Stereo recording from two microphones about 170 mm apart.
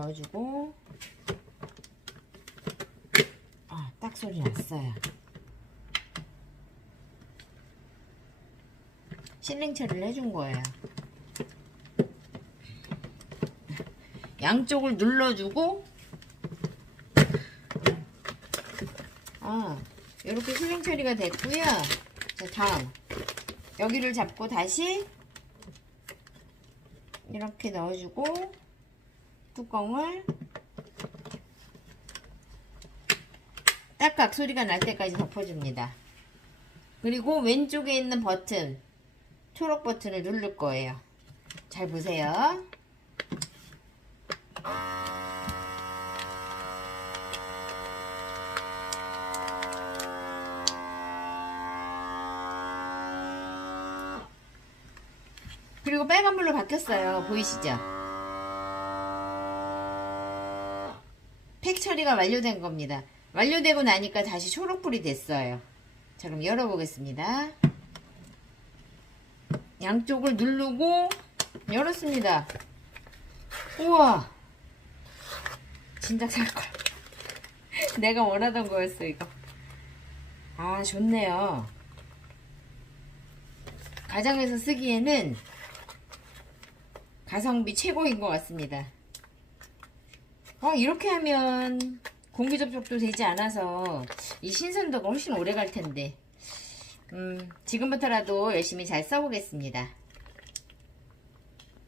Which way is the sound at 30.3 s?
20° right (ahead or behind).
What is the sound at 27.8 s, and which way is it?
A woman's voice, 10° right (ahead or behind).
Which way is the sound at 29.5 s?
10° right (ahead or behind).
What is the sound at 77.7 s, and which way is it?
A woman's voice, centre (ahead or behind).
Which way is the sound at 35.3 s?
5° left (ahead or behind).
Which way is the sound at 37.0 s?
5° right (ahead or behind).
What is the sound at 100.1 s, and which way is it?
Drip, 10° right (ahead or behind).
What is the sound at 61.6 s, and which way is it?
A woman's voice, centre (ahead or behind).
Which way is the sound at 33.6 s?
15° right (ahead or behind).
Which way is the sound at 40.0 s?
Centre (ahead or behind).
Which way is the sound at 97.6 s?
5° left (ahead or behind).